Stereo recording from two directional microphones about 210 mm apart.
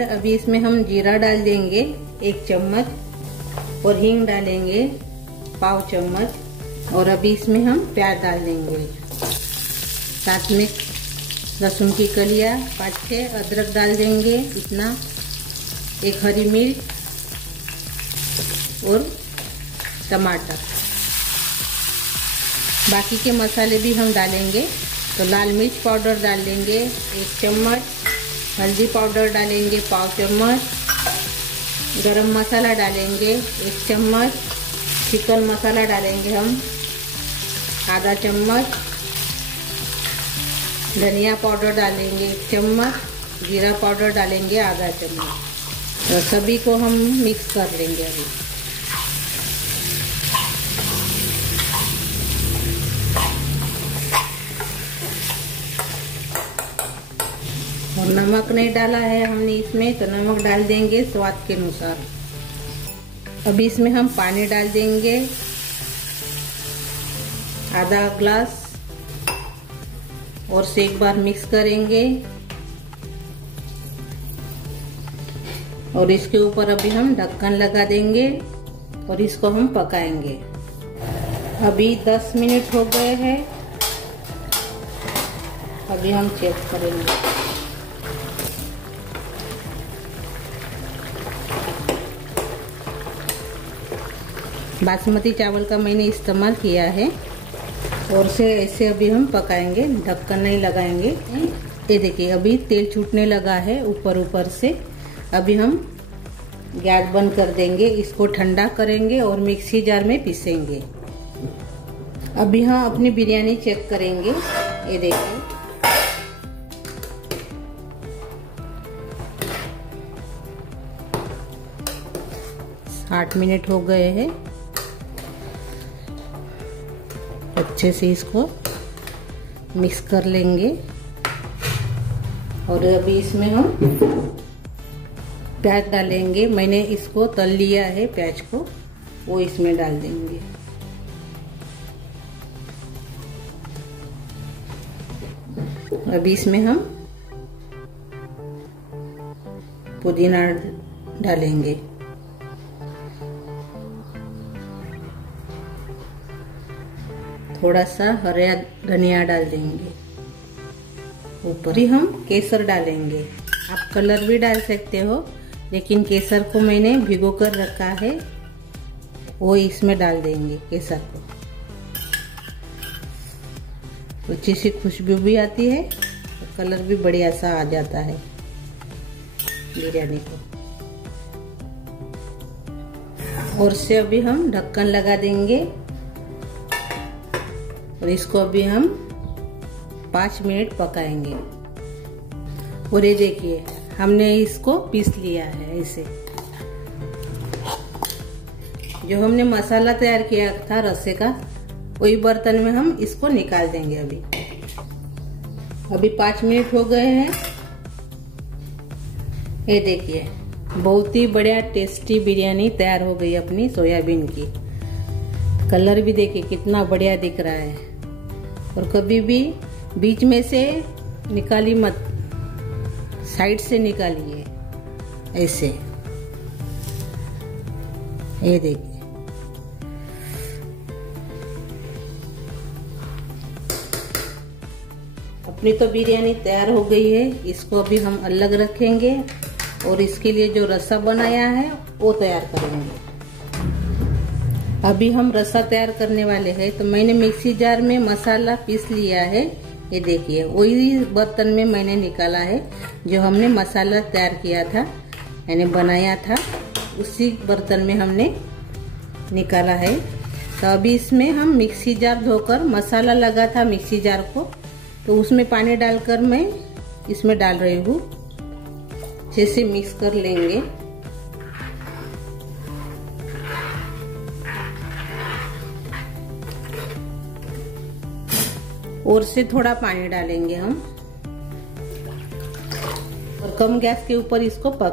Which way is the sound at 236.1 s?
40° right (ahead or behind).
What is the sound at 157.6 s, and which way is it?
Speech, 50° right (ahead or behind).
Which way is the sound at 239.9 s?
50° right (ahead or behind).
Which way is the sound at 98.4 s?
45° right (ahead or behind).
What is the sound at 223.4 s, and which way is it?
A woman's voice, 45° right (ahead or behind).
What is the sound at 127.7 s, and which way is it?
Speech, 50° right (ahead or behind).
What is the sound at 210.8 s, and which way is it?
A woman's voice, 35° right (ahead or behind).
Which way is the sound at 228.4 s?
50° right (ahead or behind).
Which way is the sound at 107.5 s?
45° right (ahead or behind).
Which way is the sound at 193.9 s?
50° right (ahead or behind).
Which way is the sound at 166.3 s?
50° right (ahead or behind).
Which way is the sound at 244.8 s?
30° right (ahead or behind).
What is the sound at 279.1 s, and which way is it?
A woman's voice, 40° right (ahead or behind).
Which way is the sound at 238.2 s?
50° right (ahead or behind).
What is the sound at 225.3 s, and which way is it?
A woman's voice, 50° right (ahead or behind).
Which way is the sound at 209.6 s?
45° right (ahead or behind).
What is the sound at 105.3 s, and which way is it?
A woman's voice, 50° right (ahead or behind).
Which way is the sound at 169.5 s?
45° right (ahead or behind).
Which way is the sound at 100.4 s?
35° right (ahead or behind).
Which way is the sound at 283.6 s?
35° right (ahead or behind).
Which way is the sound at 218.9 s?
45° right (ahead or behind).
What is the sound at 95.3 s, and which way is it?
A woman's voice, 50° right (ahead or behind).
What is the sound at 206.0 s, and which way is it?
A woman's voice, 45° right (ahead or behind).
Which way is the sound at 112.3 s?
45° right (ahead or behind).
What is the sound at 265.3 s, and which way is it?
A woman's voice, 50° right (ahead or behind).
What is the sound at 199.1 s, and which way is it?
A woman's voice, 50° right (ahead or behind).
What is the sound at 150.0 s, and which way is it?
Speech, 50° right (ahead or behind).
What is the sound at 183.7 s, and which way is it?
A woman's voice, 50° right (ahead or behind).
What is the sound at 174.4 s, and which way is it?
A woman's voice, 45° right (ahead or behind).